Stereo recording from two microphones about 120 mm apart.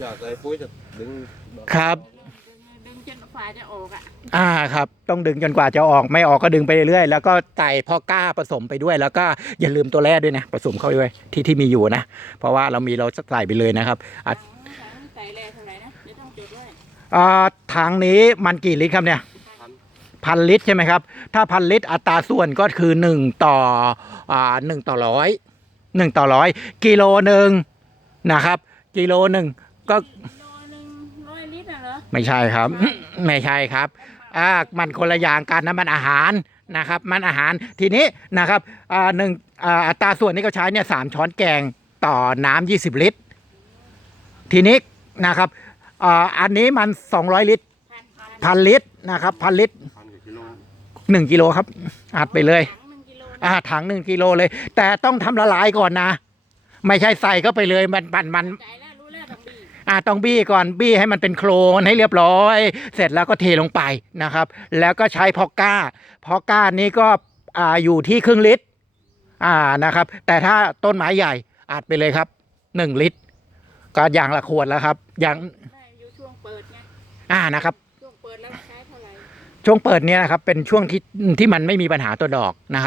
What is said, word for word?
อยากใส่ปุ๋ยจะดึงครับดึงจนฝาจะออกอ่ะอ่าครับต้องดึงจนกว่าจะออกไม่ออกก็ดึงไปเรื่อยๆแล้วก็ไต่พอก้าผสมไปด้วยแล้วก็อย่าลืมตัวแร่ด้วยนะผสมเข้าด้วยที่ที่มีอยู่นะเพราะว่าเรามีเราใส่ไปเลยนะครับใส่แร่เท่าไหร่นะเดี๋ยวต้องจดด้วยอ่าถังนี้มันกี่ลิตรครับเนี่ยพันลิตรใช่ไหมครับถ้าพันลิตรอัตราส่วนก็คือหนึ่งต่ออ่าหนึ่งต่อร้อยหนึ่งต่อร้อยกิโลหนึ่งนะครับกิโลหนึ่งก็กิโลหนึ่งร้อยลิตรเหรอไม่ใช่ครับไม่ใช่ครับอ่ามันคนละอย่างกันนะมันอาหารนะครับมันอาหารทีนี้นะครับอ่าหนึ่งอ่าอัตราส่วนที่เขาใช้เนี่ยสามช้อนแกงต่อน้ำยี่สิบลิตรทีนี้นะครับอ่าอันนี้มันสองร้อยลิตรพันลิตรนะครับพันลิตรหนึ่งกิโลครับอัดไปเลยอ่าถังหนึ่งกิโลเลยแต่ต้องทำละลายก่อนนะไม่ใช่ใส่เข้าไปเลยมันมันมันอ่าต้องบี้ก่อนบี้ให้มันเป็นโคลนให้เรียบร้อยเสร็จแล้วก็เทลงไปนะครับแล้วก็ใช้พอก้าพอก้านี้ก็อ่าอยู่ที่ครึ่งลิตรอ่านะครับแต่ถ้าต้นไม้ใหญ่อัดไปเลยครับหนึ่งลิตรก็อย่างละขวดแล้วครับอย่างอยู่ช่วงเปิดไงอ่านะครับช่วงเปิดแล้วใช้เท่าไหร่ช่วงเปิดเนี่ยนะครับเป็นช่วงที่ที่มันไม่มีปัญหาตัวดอกนะครับ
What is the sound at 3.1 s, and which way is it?
A woman's voice, 35° right (ahead or behind).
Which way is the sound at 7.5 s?
25° right (ahead or behind).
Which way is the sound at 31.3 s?
35° right (ahead or behind).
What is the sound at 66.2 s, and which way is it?
Speech, 10° left (ahead or behind).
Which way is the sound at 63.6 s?
10° right (ahead or behind).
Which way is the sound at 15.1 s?
60° right (ahead or behind).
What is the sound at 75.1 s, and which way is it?
A man's voice, 10° right (ahead or behind).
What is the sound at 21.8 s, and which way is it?
Speech, centre (ahead or behind).